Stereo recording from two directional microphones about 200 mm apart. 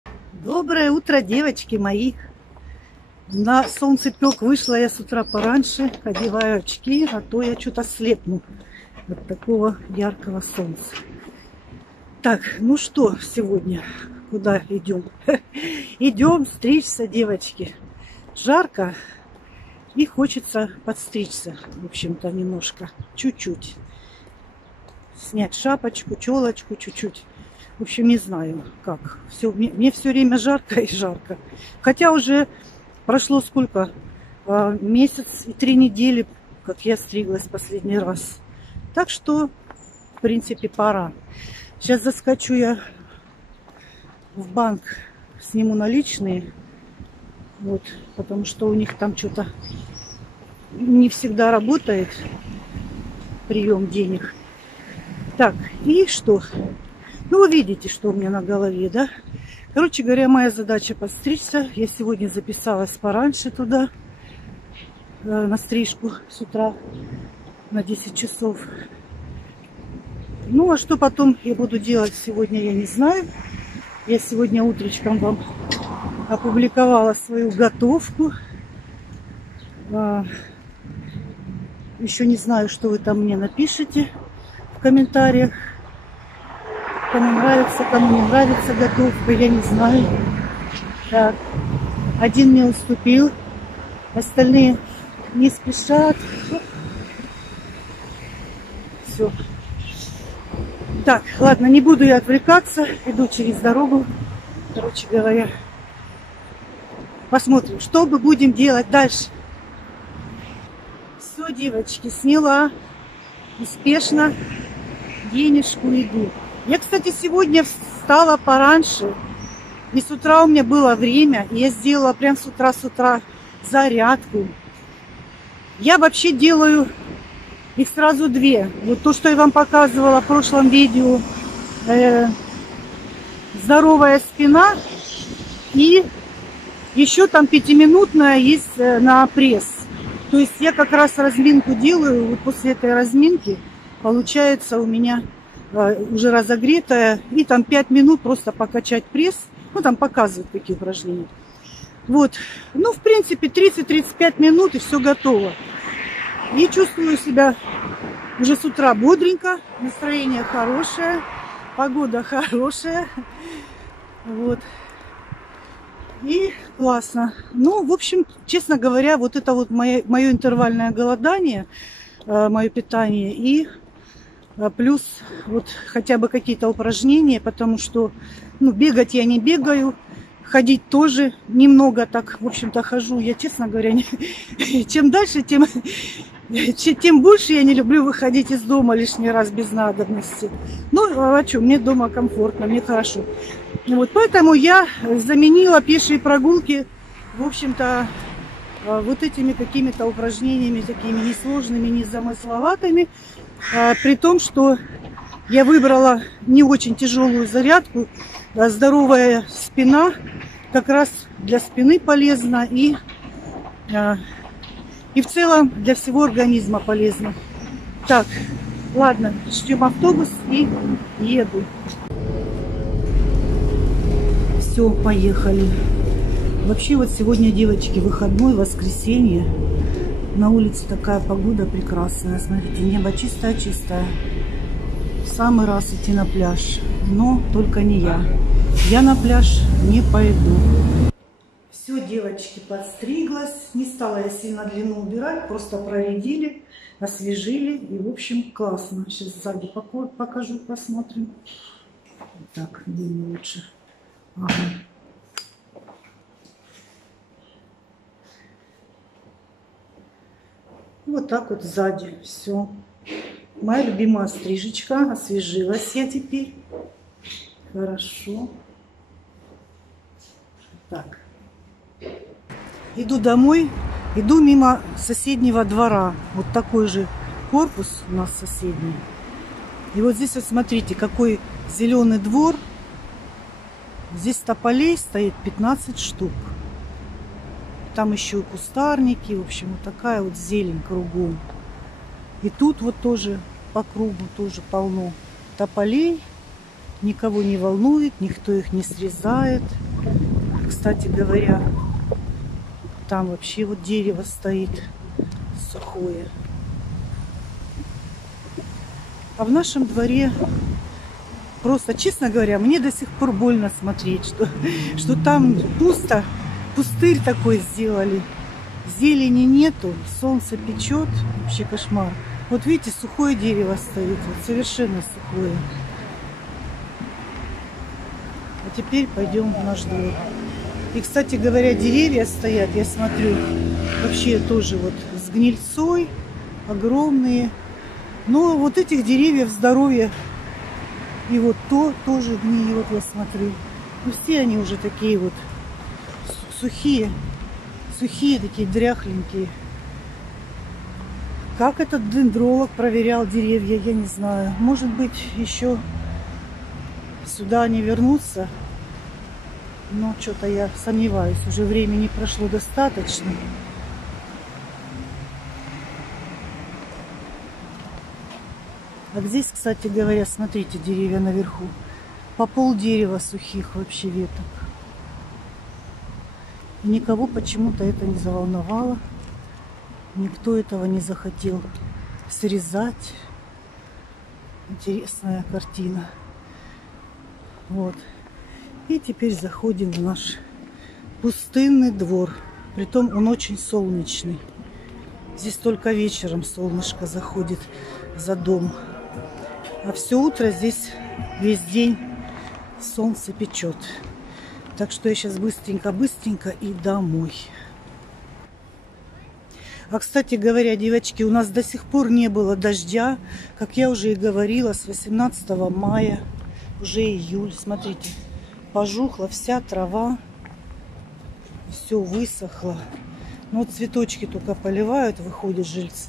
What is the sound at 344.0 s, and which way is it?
Speech, 10° right (ahead or behind).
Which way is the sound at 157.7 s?
40° left (ahead or behind).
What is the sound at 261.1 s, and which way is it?
Speech, centre (ahead or behind).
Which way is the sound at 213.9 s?
5° left (ahead or behind).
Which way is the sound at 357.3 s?
Centre (ahead or behind).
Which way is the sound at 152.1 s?
5° left (ahead or behind).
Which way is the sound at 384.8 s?
Centre (ahead or behind).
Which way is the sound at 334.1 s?
Centre (ahead or behind).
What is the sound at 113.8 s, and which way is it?
Speech, 5° left (ahead or behind).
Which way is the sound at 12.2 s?
5° left (ahead or behind).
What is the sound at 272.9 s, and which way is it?
Speech, centre (ahead or behind).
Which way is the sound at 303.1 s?
Centre (ahead or behind).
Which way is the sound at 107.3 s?
5° left (ahead or behind).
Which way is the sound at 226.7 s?
10° right (ahead or behind).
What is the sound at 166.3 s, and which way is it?
Speech, 5° left (ahead or behind).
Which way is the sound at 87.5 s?
10° right (ahead or behind).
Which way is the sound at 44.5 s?
10° left (ahead or behind).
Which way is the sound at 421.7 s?
5° left (ahead or behind).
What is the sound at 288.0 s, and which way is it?
Speech, centre (ahead or behind).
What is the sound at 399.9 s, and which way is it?
Speech, centre (ahead or behind).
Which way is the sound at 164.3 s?
5° left (ahead or behind).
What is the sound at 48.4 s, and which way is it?
Speech, 5° left (ahead or behind).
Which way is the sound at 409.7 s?
Centre (ahead or behind).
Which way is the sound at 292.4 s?
10° right (ahead or behind).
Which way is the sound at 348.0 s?
5° right (ahead or behind).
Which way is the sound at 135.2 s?
5° left (ahead or behind).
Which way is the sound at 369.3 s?
5° right (ahead or behind).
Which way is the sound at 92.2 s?
10° left (ahead or behind).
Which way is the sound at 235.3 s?
10° right (ahead or behind).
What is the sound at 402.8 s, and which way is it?
Speech, centre (ahead or behind).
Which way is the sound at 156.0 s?
40° left (ahead or behind).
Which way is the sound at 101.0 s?
5° left (ahead or behind).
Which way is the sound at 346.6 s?
Centre (ahead or behind).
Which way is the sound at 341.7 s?
15° right (ahead or behind).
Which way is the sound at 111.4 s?
5° left (ahead or behind).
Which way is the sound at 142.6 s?
5° left (ahead or behind).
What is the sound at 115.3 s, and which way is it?
Speech, 5° left (ahead or behind).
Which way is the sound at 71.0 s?
5° left (ahead or behind).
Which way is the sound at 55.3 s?
5° left (ahead or behind).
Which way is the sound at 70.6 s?
10° left (ahead or behind).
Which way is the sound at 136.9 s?
5° left (ahead or behind).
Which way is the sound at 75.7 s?
40° left (ahead or behind).